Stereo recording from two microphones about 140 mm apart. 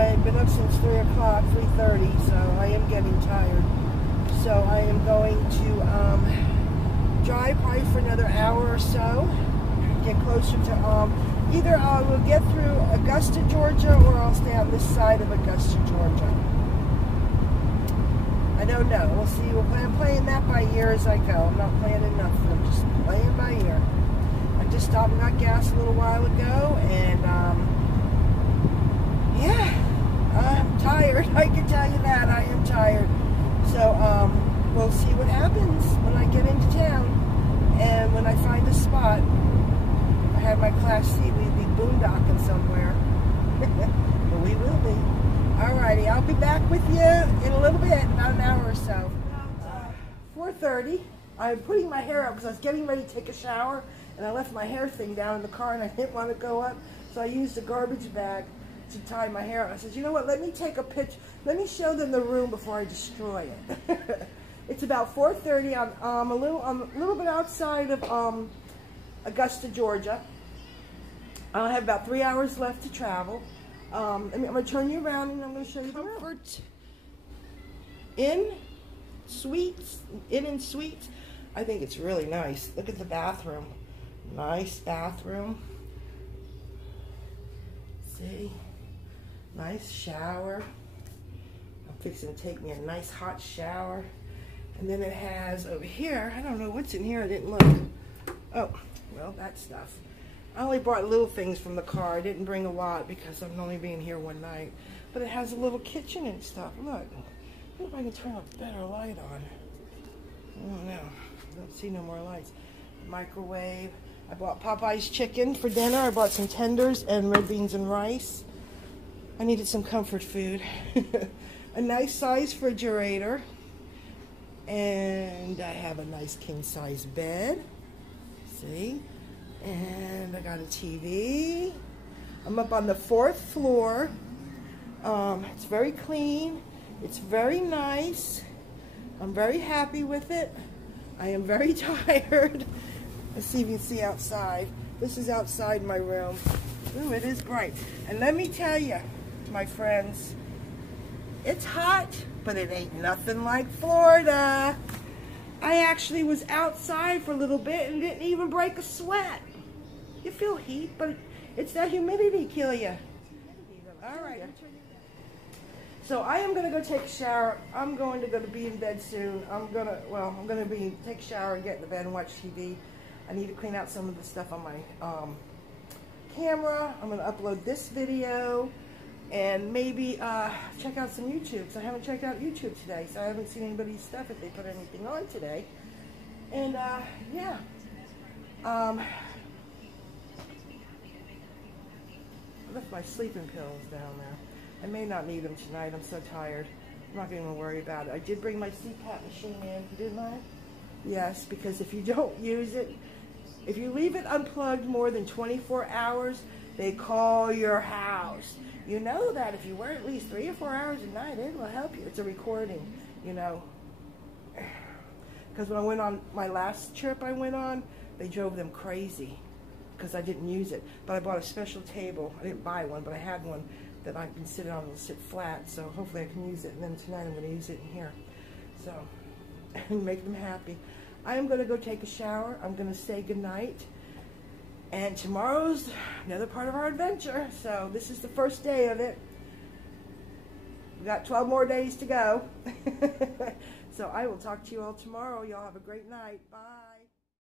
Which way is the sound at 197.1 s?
15° left (ahead or behind).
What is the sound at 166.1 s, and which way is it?
A woman's voice, 20° left (ahead or behind).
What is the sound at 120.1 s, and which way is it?
Speech, 10° left (ahead or behind).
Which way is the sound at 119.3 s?
5° right (ahead or behind).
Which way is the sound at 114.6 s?
Centre (ahead or behind).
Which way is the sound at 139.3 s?
20° left (ahead or behind).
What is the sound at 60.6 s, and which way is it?
A woman's voice, 25° left (ahead or behind).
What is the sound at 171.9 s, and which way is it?
A child's voice, 20° left (ahead or behind).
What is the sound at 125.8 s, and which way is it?
Speech, 20° left (ahead or behind).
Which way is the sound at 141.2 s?
55° left (ahead or behind).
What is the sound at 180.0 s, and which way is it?
A woman's voice, 10° left (ahead or behind).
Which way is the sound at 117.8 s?
10° left (ahead or behind).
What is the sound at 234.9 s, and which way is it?
Speech, 15° left (ahead or behind).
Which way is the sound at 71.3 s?
10° left (ahead or behind).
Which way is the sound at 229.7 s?
15° left (ahead or behind).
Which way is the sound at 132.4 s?
30° left (ahead or behind).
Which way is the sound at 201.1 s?
20° left (ahead or behind).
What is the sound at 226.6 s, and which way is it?
Speech, 20° left (ahead or behind).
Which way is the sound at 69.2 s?
15° left (ahead or behind).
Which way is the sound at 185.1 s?
15° left (ahead or behind).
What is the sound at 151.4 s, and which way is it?
A woman's voice, 5° left (ahead or behind).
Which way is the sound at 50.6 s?
15° left (ahead or behind).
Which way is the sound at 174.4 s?
20° left (ahead or behind).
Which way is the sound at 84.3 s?
10° left (ahead or behind).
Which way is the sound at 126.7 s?
30° left (ahead or behind).